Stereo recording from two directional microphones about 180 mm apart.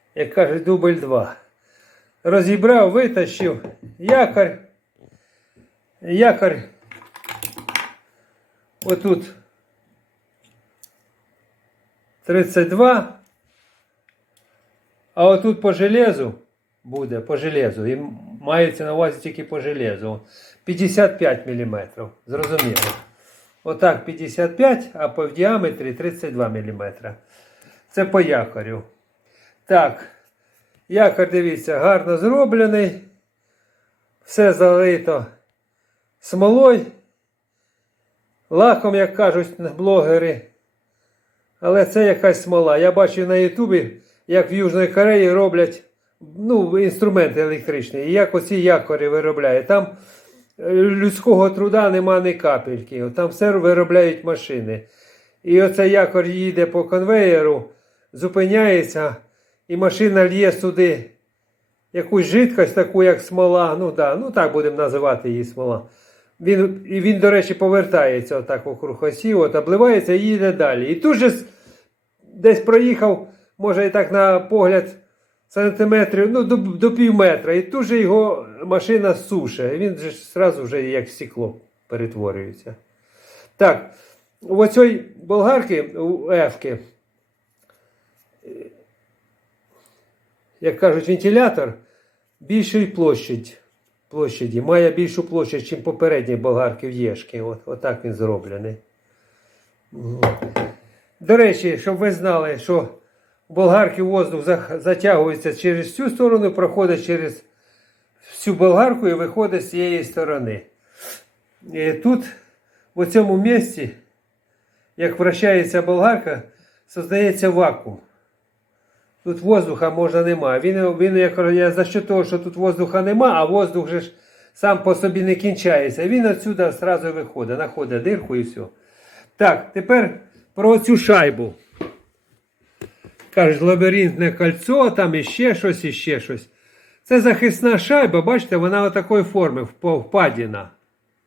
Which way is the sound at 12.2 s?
Centre (ahead or behind).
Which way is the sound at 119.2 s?
Centre (ahead or behind).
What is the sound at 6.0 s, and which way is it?
Speech, centre (ahead or behind).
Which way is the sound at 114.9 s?
Centre (ahead or behind).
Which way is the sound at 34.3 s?
Centre (ahead or behind).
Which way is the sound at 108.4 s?
Centre (ahead or behind).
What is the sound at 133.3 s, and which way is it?
A man's voice, centre (ahead or behind).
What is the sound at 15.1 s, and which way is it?
Speech, centre (ahead or behind).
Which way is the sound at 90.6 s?
Centre (ahead or behind).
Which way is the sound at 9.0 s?
Centre (ahead or behind).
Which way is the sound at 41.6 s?
Centre (ahead or behind).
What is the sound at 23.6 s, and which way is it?
A man's voice, centre (ahead or behind).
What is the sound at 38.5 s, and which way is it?
A man's voice, centre (ahead or behind).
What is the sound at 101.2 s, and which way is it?
A man's voice, 10° right (ahead or behind).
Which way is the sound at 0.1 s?
Centre (ahead or behind).